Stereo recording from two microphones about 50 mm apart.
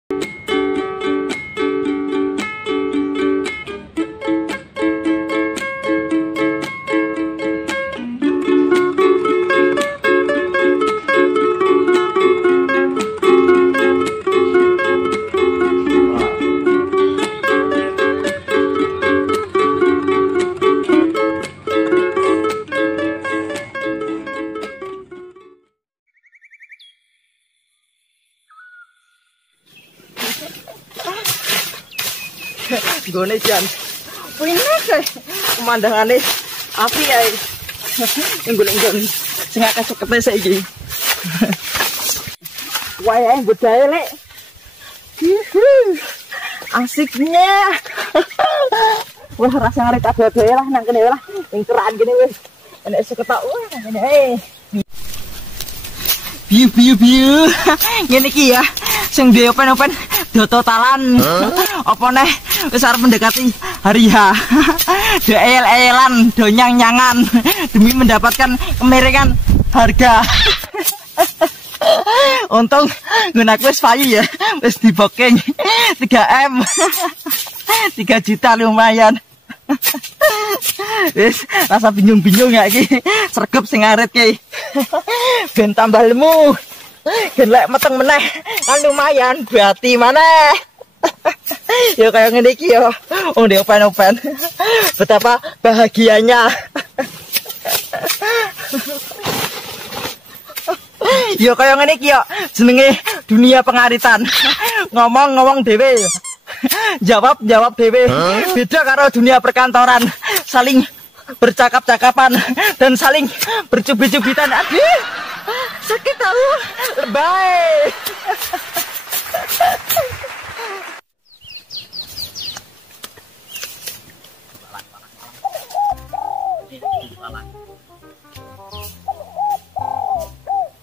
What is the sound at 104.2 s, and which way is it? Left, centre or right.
Speech, centre.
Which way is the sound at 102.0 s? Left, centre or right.
Centre.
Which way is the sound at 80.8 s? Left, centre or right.
Right.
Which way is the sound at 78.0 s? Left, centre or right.
Centre.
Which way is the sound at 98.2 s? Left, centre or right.
Centre.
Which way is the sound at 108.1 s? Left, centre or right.
Centre.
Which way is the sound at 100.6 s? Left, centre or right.
Centre.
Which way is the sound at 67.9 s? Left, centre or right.
Centre.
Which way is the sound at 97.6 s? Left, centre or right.
Centre.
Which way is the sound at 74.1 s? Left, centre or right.
Centre.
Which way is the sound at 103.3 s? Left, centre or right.
Right.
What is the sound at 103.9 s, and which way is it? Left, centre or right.
Speech, centre.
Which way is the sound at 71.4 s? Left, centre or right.
Centre.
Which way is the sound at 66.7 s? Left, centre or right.
Centre.